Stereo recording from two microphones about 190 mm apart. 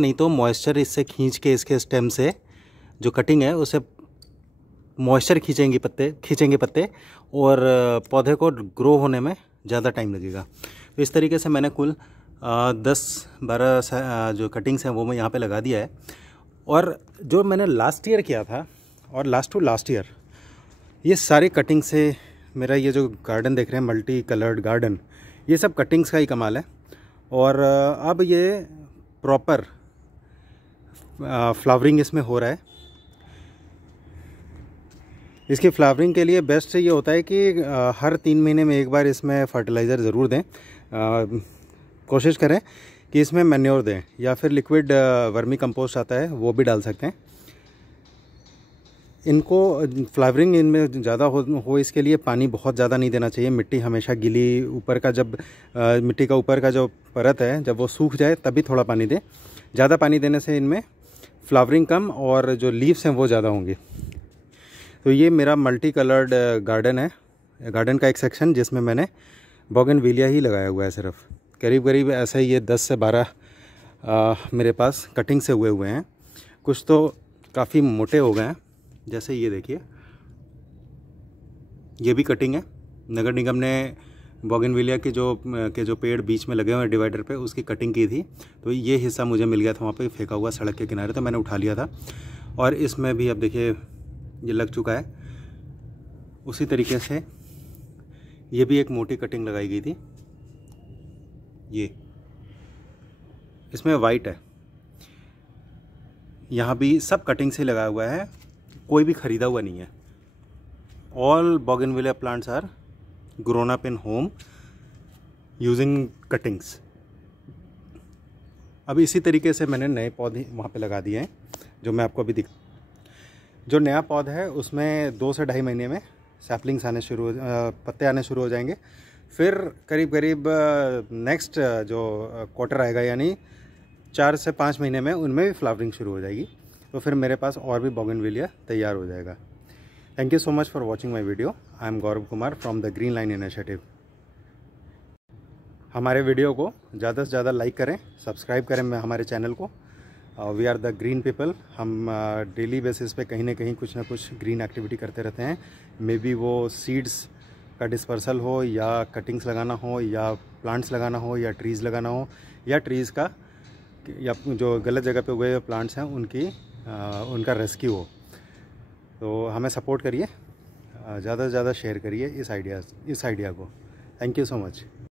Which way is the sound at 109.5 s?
5° left (ahead or behind).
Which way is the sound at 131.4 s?
Centre (ahead or behind).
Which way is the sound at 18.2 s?
5° left (ahead or behind).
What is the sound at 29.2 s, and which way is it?
Speech, centre (ahead or behind).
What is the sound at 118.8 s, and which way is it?
Speech, centre (ahead or behind).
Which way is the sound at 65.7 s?
5° left (ahead or behind).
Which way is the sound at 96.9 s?
5° left (ahead or behind).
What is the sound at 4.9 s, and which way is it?
Speech, centre (ahead or behind).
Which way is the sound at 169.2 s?
5° right (ahead or behind).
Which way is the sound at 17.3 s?
20° right (ahead or behind).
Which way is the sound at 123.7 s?
5° right (ahead or behind).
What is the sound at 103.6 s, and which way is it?
Speech, centre (ahead or behind).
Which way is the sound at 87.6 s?
Centre (ahead or behind).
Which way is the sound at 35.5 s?
5° left (ahead or behind).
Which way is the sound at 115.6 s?
Centre (ahead or behind).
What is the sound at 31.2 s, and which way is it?
Speech, centre (ahead or behind).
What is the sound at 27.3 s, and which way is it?
Speech, 10° right (ahead or behind).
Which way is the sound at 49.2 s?
25° left (ahead or behind).